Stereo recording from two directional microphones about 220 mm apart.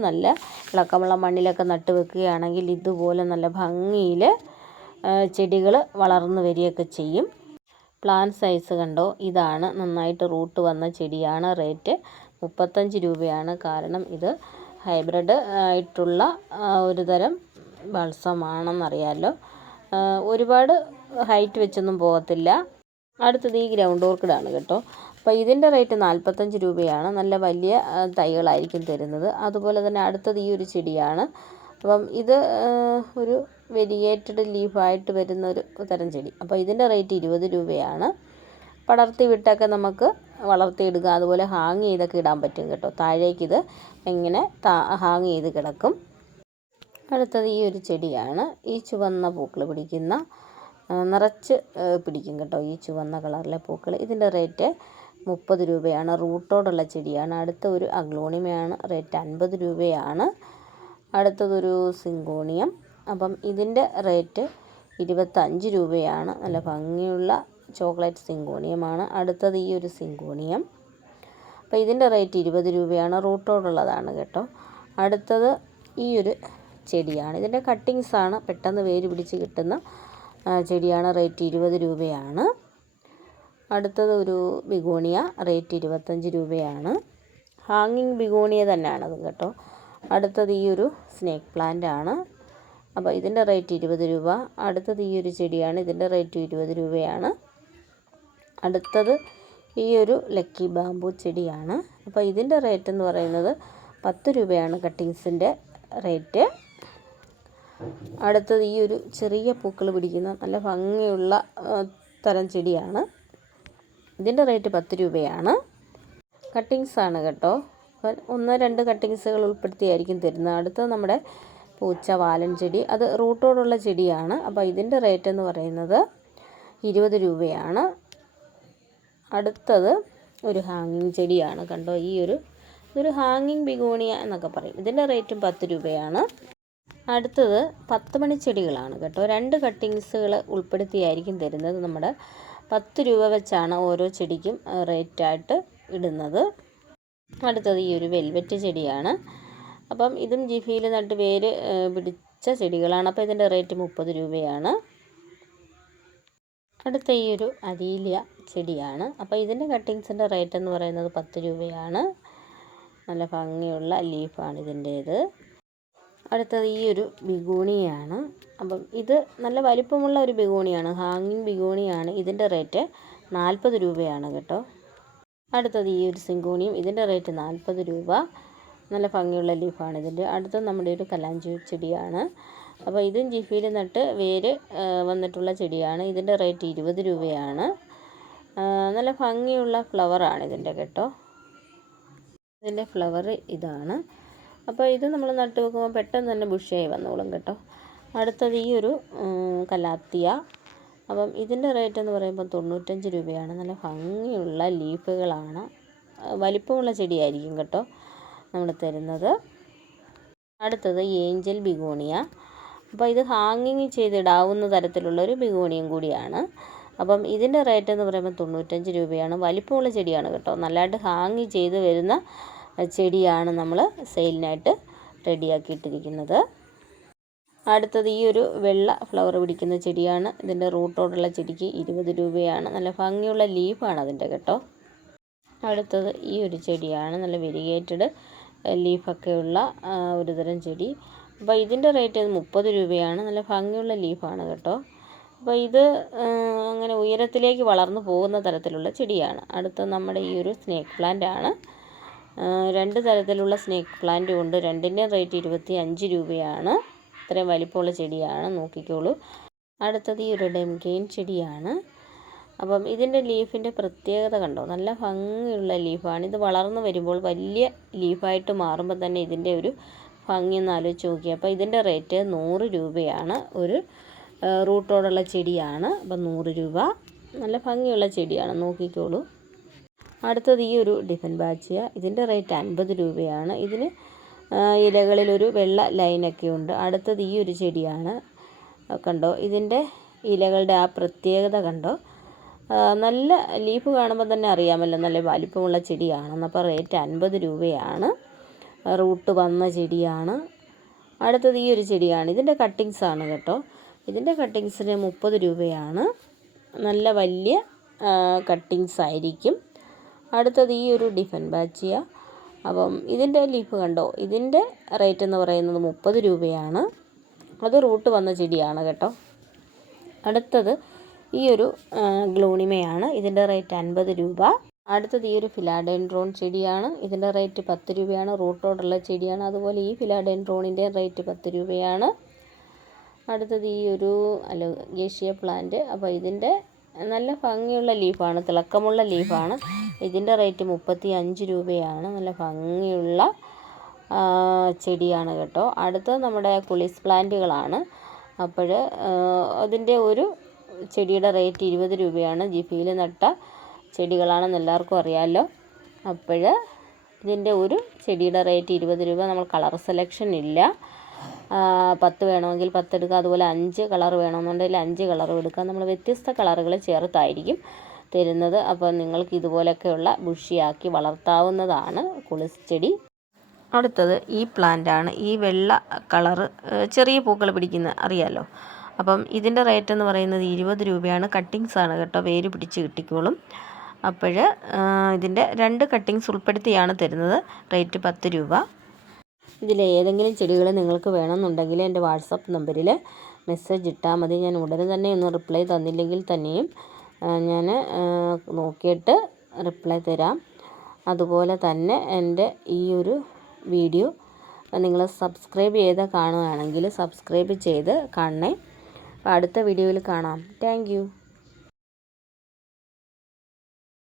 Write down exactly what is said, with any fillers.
നല്ല ഇളക്കമുള്ള മണ്ണിലൊക്കെ നട്ട് വെക്കുകയാണെങ്കിൽ ഇതുപോലെ നല്ല ഭംഗിയിൽ ചെടികൾ വളർന്നു വരികയൊക്കെ ചെയ്യും. പ്ലാന്റ് സൈസ് കണ്ടോ, ഇതാണ് നന്നായിട്ട് റൂട്ട് വന്ന ചെടിയാണ്. റേറ്റ് മുപ്പത്തഞ്ച് രൂപയാണ്. കാരണം ഇത് ഹൈബ്രിഡ് ആയിട്ടുള്ള ഒരു തരം ബൾസമാണെന്നറിയാമല്ലോ. ഒരുപാട് ഹൈറ്റ് വെച്ചൊന്നും പോകത്തില്ല. അടുത്തത് ഈ ഗ്രൗണ്ട് ഓർക്കിഡാണ് കേട്ടോ. അപ്പോൾ ഇതിൻ്റെ റേറ്റ് നാൽപ്പത്തഞ്ച് രൂപയാണ്. നല്ല വലിയ തൈകളായിരിക്കും തരുന്നത്. അതുപോലെ തന്നെ അടുത്തത് ഈ ഒരു ചെടിയാണ്. അപ്പം ഇത് ഒരു വെരിയേറ്റഡ് ലീഫായിട്ട് വരുന്ന ഒരു തരം ചെടി. അപ്പോൾ ഇതിൻ്റെ റേറ്റ് ഇരുപത് രൂപയാണ്. പടർത്തി വിട്ടൊക്കെ നമുക്ക് വളർത്തിയിടുക, അതുപോലെ ഹാങ് ചെയ്തൊക്കെ ഇടാൻ പറ്റും കേട്ടോ. താഴേക്ക് ഇത് ഇങ്ങനെ ഹാങ് ചെയ്ത് കിടക്കും. അടുത്തത് ഈ ഒരു ചെടിയാണ്. ഈ ചുവന്ന പൂക്കൾ പിടിക്കുന്ന, നിറച്ച് പിടിക്കും കേട്ടോ ഈ ചുവന്ന കളറിലെ പൂക്കൾ. ഇതിൻ്റെ റേറ്റ് മുപ്പത് രൂപയാണ്. റൂട്ടോടുള്ള ചെടിയാണ്. അടുത്ത ഒരു അഗ്ലോണിമയാണ്. റേറ്റ് അൻപത് രൂപയാണ്. അടുത്തതൊരു സിങ്കോണിയം. അപ്പം ഇതിൻ്റെ റേറ്റ് ഇരുപത്തഞ്ച് രൂപയാണ്. നല്ല ഭംഗിയുള്ള ചോക്ലേറ്റ് സിങ്കോണിയമാണ്. അടുത്തത് ഈ ഒരു സിങ്കോണിയം. അപ്പോൾ ഇതിൻ്റെ റേറ്റ് ഇരുപത് രൂപയാണ്. റൂട്ടോടുള്ളതാണ് കേട്ടോ. അടുത്തത് ഈ ഒരു ചെടിയാണ്. ഇതിൻ്റെ കട്ടിങ്സാണ്, പെട്ടെന്ന് വേര് പിടിച്ച് കിട്ടുന്ന ചെടിയാണ്. റേറ്റ് ഇരുപത് രൂപയാണ്. അടുത്തത് ഒരു ബിഗോണിയ. റേറ്റ് ഇരുപത്തഞ്ച് രൂപയാണ്. ഹാങ്ങിങ് ബിഗോണിയ തന്നെയാണത് കേട്ടോ. അടുത്തത് ഈ ഒരു സ്നേക്ക് പ്ലാന്റ് ആണ്. അപ്പോൾ ഇതിൻ്റെ റേറ്റ് ഇരുപത് രൂപ. അടുത്തത് ഈ ഒരു ചെടിയാണ്. ഇതിൻ്റെ റേറ്റ് ഇരുപത് രൂപയാണ്. അടുത്തത് ഈ ഒരു ലക്കി ബാമ്പു ചെടിയാണ്. അപ്പോൾ ഇതിൻ്റെ റേറ്റ് എന്ന് പറയുന്നത് പത്ത് രൂപയാണ് കട്ടിങ്സിൻ്റെ റേറ്റ്. അടുത്തത് ഈ ഒരു ചെറിയ പൂക്കൾ പിടിക്കുന്ന നല്ല ഭംഗിയുള്ള തരം ചെടിയാണ്. ഇതിൻ്റെ റേറ്റ് പത്ത് രൂപയാണ്. കട്ടിങ്സാണ് കേട്ടോ. അപ്പോൾ ഒന്ന് രണ്ട് കട്ടിങ്സുകൾ ഉൾപ്പെടുത്തിയായിരിക്കും തരുന്നത്. അടുത്തത് നമ്മുടെ പൂച്ച വാലൻ ചെടി. അത് റൂട്ടോടുള്ള ചെടിയാണ്. അപ്പോൾ ഇതിൻ്റെ റേറ്റ് എന്ന് പറയുന്നത് ഇരുപത് രൂപയാണ്. അടുത്തത് ഒരു ഹാങ്ങിങ് ചെടിയാണ് കണ്ടോ. ഈ ഒരു ഇതൊരു ഹാങ്ങിങ് ബിഗോണിയ എന്നൊക്കെ പറയും. ഇതിൻ്റെ റേറ്റും പത്ത് രൂപയാണ്. അടുത്തത് പത്ത് മണി ചെടികളാണ് കേട്ടോ. രണ്ട് കട്ടിങ്സുകൾ ഉൾപ്പെടുത്തിയായിരിക്കും തരുന്നത്. നമ്മുടെ പത്ത് രൂപ വെച്ചാണ് ഓരോ ചെടിക്കും റേറ്റായിട്ട് ഇടുന്നത്. അടുത്തത് ഈ ഒരു വെൽവെറ്റ് ചെടിയാണ്. അപ്പം ഇതും ജിഫിയിൽ നട്ട് വേര് പിടിച്ച ചെടികളാണ്. അപ്പോൾ ഇതിൻ്റെ റേറ്റ് മുപ്പത് രൂപയാണ്. അടുത്ത ഈ ഒരു അരീലിയ ചെടിയാണ്. അപ്പോൾ ഇതിൻ്റെ കട്ടിങ്സിൻ്റെ റേറ്റ് എന്ന് പറയുന്നത് പത്ത് രൂപയാണ്. നല്ല ഭംഗിയുള്ള ലീഫാണ് ഇതിൻ്റേത്. അടുത്തത് ഈ ഒരു ബിഗോണിയാണ്. അപ്പം ഇത് നല്ല വലിപ്പമുള്ള ഒരു ബിഗോണിയാണ്. ഹാങ്ങിങ് ബിഗോണിയാണ്. ഇതിൻ്റെ റേറ്റ് നാൽപ്പത് രൂപയാണ് കേട്ടോ. അടുത്തത് ഈ ഒരു സിങ്കോണിയം. ഇതിൻ്റെ റേറ്റ് നാൽപ്പത് രൂപ. നല്ല ഭംഗിയുള്ള ലീഫാണ് ഇതിൻ്റെ. അടുത്തത് നമ്മുടെ ഒരു കലാഞ്ചി ചെടിയാണ്. അപ്പോൾ ഇതും ജിഫിയിൽ നട്ട് വേര് വന്നിട്ടുള്ള ചെടിയാണ്. ഇതിൻ്റെ റേറ്റ് ഇരുപത് രൂപയാണ്. നല്ല ഭംഗിയുള്ള ഫ്ലവറാണ് ഇതിൻ്റെ കേട്ടോ. ഇതിൻ്റെ ഫ്ലവർ ഇതാണ്. അപ്പോൾ ഇത് നമ്മൾ നട്ട് വെക്കുമ്പോൾ പെട്ടെന്ന് തന്നെ ബുഷിയായി വന്നോളും കേട്ടോ. അടുത്തത് ഈ ഒരു കലാത്തിയ. അപ്പം ഇതിൻ്റെ റേറ്റ് എന്ന് പറയുമ്പോൾ തൊണ്ണൂറ്റഞ്ച് രൂപയാണ്. നല്ല ഭംഗിയുള്ള ലീഫുകളാണ്. വലിപ്പമുള്ള ചെടിയായിരിക്കും കേട്ടോ നമ്മൾ തരുന്നത്. അടുത്തത് ഏഞ്ചൽ ബിഗോണിയ. അപ്പോൾ ഇത് ഹാങ്ങിങ് ചെയ്തിടാവുന്ന തരത്തിലുള്ളൊരു ബിഗോണിയും കൂടിയാണ്. അപ്പം ഇതിൻ്റെ റേറ്റ് എന്ന് പറയുമ്പോൾ തൊണ്ണൂറ്റഞ്ച് രൂപയാണ്. വലിപ്പമുള്ള ചെടിയാണ് കേട്ടോ, നല്ലതായിട്ട് ഹാങ് ചെയ്ത് വരുന്ന ചെടിയാണ് നമ്മൾ സെയിലിനായിട്ട് റെഡിയാക്കിയിട്ടിരിക്കുന്നത്. അടുത്തത് ഈ ഒരു വെള്ള ഫ്ലവർ പിടിക്കുന്ന ചെടിയാണ്. ഇതിൻ്റെ റൂട്ടോടുള്ള ചെടിക്ക് ഇരുപത് രൂപയാണ്. നല്ല ഭംഗിയുള്ള ലീഫാണ് അതിൻ്റെ കേട്ടോ. അടുത്തത് ഈ ഒരു ചെടിയാണ്, നല്ല വെരിഗേറ്റഡ് ലീഫൊക്കെയുള്ള ഒരു തരം ചെടി. അപ്പോൾ ഇതിൻ്റെ റേറ്റ് മുപ്പത് രൂപയാണ്. നല്ല ഭംഗിയുള്ള ലീഫാണ് കേട്ടോ. അപ്പോൾ ഇത് അങ്ങനെ ഉയരത്തിലേക്ക് വളർന്നു പോകുന്ന തരത്തിലുള്ള ചെടിയാണ്. അടുത്ത നമ്മുടെ ഈ ഒരു സ്നേക്ക് പ്ലാന്റ് ആണ്. രണ്ട് തരത്തിലുള്ള സ്നേക്ക് പ്ലാന്റും ഉണ്ട്. രണ്ടിൻ്റെ റേറ്റ് ഇരുപത്തി അഞ്ച് രൂപയാണ്. ഇത്രയും വലിപ്പമുള്ള ചെടിയാണ്, നോക്കിക്കോളൂ. അടുത്തത് ഈ ഒരു ഡെംകെയിൻ ചെടിയാണ്. അപ്പം ഇതിൻ്റെ ലീഫിൻ്റെ പ്രത്യേകത കണ്ടോ, നല്ല ഭംഗിയുള്ള ലീഫാണ്. ഇത് വളർന്നു വരുമ്പോൾ വലിയ ലീഫായിട്ട് മാറുമ്പോൾ തന്നെ ഇതിൻ്റെ ഒരു ഭംഗി ഒന്ന് ആലോചിച്ച് നോക്കി. അപ്പോൾ ഇതിൻ്റെ റേറ്റ് നൂറ് രൂപയാണ്. ഒരു റൂട്ടോടുള്ള ചെടിയാണ്. അപ്പം നൂറ് രൂപ. നല്ല ഭംഗിയുള്ള ചെടിയാണ്, നോക്കിക്കോളൂ. അടുത്തത് ഈ ഒരു ഡിഫൻബാച്ചിയ. ഇതിൻ്റെ റേറ്റ് അൻപത് രൂപയാണ്. ഇതിന് ഇലകളിലൊരു വെള്ള ലൈനൊക്കെ ഉണ്ട്. അടുത്തത് ഈ ഒരു ചെടിയാണ്, കണ്ടോ ഇതിൻ്റെ ഇലകളുടെ ആ പ്രത്യേകത കണ്ടോ. നല്ല ലീഫ് കാണുമ്പോൾ തന്നെ അറിയാമല്ലോ നല്ല വലിപ്പമുള്ള ചെടിയാണെന്ന്. അപ്പോൾ റേറ്റ് അൻപത് രൂപയാണ്. റൂട്ട് വന്ന ചെടിയാണ്. അടുത്തത് ഈ ഒരു ചെടിയാണ്. ഇതിൻ്റെ കട്ടിങ്സ് ആണ് കേട്ടോ. ഇതിൻ്റെ കട്ടിങ്സിന് മുപ്പത് രൂപയാണ്. നല്ല വലിയ കട്ടിങ്സ് ആയിരിക്കും. അടുത്തത് ഈ ഒരു ഡിഫൻബാച്ചിയ. അപ്പം ഇതിൻ്റെ ലീഫ് കണ്ടോ, ഇതിൻ്റെ റേറ്റ് എന്ന് പറയുന്നത് മുപ്പത് രൂപയാണ്. അത് റൂട്ട് വന്ന ചെടിയാണ് കേട്ടോ. അടുത്തത് ഈ ഒരു ഗ്ലൂണിമയാണ്. ഇതിൻ്റെ റേറ്റ് അൻപത് രൂപ. അടുത്തത് ഈ ഒരു ഫിലാഡെൻഡ്രോൺ ചെടിയാണ്. ഇതിൻ്റെ റേറ്റ് പത്ത് രൂപയാണ്. റൂട്ടോടുള്ള ചെടിയാണ്. അതുപോലെ ഈ ഫിലാഡെൻഡ്രോണിൻ്റെ റേറ്റ് പത്ത് രൂപയാണ്. അടുത്തത് ഈ ഒരു അലോഗേഷ്യ പ്ലാന്റ്. അപ്പോൾ ഇതിൻ്റെ നല്ല ഭംഗിയുള്ള ലീഫാണ്, തിളക്കമുള്ള ലീഫാണ്. ഇതിൻ്റെ റേറ്റ് മുപ്പത്തി അഞ്ച് രൂപയാണ്. നല്ല ഭംഗിയുള്ള ചെടിയാണ് കേട്ടോ. അടുത്തത് നമ്മുടെ കുളിസ് പ്ലാന്റുകളാണ്. അപ്പോൾ അതിൻ്റെ ഒരു ചെടിയുടെ റേറ്റ് ഇരുപത് രൂപയാണ്. ജിഫിയിൽ നട്ട ചെടികളാണെന്ന് എല്ലാവർക്കും അറിയാമല്ലോ. അപ്പോൾ ഇതിൻ്റെ ഒരു ചെടിയുടെ റേറ്റ് ഇരുപത് രൂപ. നമ്മൾ കളർ സെലക്ഷൻ ഇല്ല. പത്ത് വേണമെങ്കിൽ പത്ത് എടുക്കുക. അതുപോലെ അഞ്ച് കളർ വേണമെന്നുണ്ടെങ്കിൽ അഞ്ച് കളറും എടുക്കാം. നമ്മൾ വ്യത്യസ്ത കളറുകൾ ചേർത്തായിരിക്കും തരുന്നത്. അപ്പോൾ നിങ്ങൾക്ക് ഇതുപോലെയൊക്കെയുള്ള ബുഷിയാക്കി വളർത്താവുന്നതാണ് കുളിസ് ചെടി. അടുത്തത് ഈ പ്ലാന്റാണ്. ഈ വെള്ള കളറ് ചെറിയ പൂക്കൾ പിടിക്കുന്ന അറിയാമല്ലോ. അപ്പം ഇതിൻ്റെ റേറ്റ് എന്ന് പറയുന്നത് ഇരുപത് രൂപയാണ്. കട്ടിങ്സ് ആണ് കേട്ടോ, വേര് പിടിച്ച് കിട്ടിക്കോളും. അപ്പോൾ ഇതിൻ്റെ രണ്ട് കട്ടിങ്സ് ഉൾപ്പെടുത്തിയാണ് തരുന്നത്. റേറ്റ് പത്ത് രൂപ. ഇതിൽ ഏതെങ്കിലും ചെടികൾ നിങ്ങൾക്ക് വേണമെന്നുണ്ടെങ്കിൽ എൻ്റെ വാട്സപ്പ് നമ്പറിൽ മെസ്സേജ് ഇട്ടാൽ മതി. ഞാൻ ഉടനെ തന്നെ ഒന്ന് റിപ്ലൈ തന്നില്ലെങ്കിൽ തന്നെയും ഞാൻ നോക്കിയിട്ട് റിപ്ലൈ തരാം. അതുപോലെ തന്നെ എൻ്റെ ഈ ഒരു വീഡിയോ നിങ്ങൾ സബ്സ്ക്രൈബ് ചെയ്ത് കാണുകയാണെങ്കിൽ സബ്സ്ക്രൈബ് ചെയ്ത് കാണണേ. അടുത്ത വീഡിയോയിൽ കാണാം. Thank you.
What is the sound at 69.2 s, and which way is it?
A woman's voice, 15° right (ahead or behind).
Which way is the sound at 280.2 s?
10° right (ahead or behind).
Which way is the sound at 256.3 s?
10° right (ahead or behind).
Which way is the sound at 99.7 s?
15° right (ahead or behind).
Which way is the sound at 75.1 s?
15° right (ahead or behind).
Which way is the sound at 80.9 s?
10° left (ahead or behind).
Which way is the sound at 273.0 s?
5° right (ahead or behind).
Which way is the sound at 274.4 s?
10° right (ahead or behind).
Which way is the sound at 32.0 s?
15° right (ahead or behind).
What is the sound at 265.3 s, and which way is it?
Speech, 55° right (ahead or behind).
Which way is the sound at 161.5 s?
55° right (ahead or behind).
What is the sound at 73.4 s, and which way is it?
Speech, 45° right (ahead or behind).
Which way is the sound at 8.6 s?
60° right (ahead or behind).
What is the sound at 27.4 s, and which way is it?
Speech, 10° right (ahead or behind).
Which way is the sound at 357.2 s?
30° right (ahead or behind).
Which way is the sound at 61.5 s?
15° right (ahead or behind).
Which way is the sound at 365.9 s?
10° right (ahead or behind).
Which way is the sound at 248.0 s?
30° right (ahead or behind).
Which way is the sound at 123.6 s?
15° right (ahead or behind).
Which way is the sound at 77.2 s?
45° right (ahead or behind).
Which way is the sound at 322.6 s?
5° right (ahead or behind).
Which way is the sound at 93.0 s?
10° right (ahead or behind).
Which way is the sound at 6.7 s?
15° right (ahead or behind).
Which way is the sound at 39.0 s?
15° right (ahead or behind).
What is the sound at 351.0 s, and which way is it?
A woman's voice, 15° right (ahead or behind).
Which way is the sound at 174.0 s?
15° right (ahead or behind).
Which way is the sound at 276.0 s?
15° right (ahead or behind).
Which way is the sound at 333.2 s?
15° right (ahead or behind).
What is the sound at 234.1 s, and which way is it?
Speech, 15° right (ahead or behind).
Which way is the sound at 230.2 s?
15° right (ahead or behind).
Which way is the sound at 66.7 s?
15° right (ahead or behind).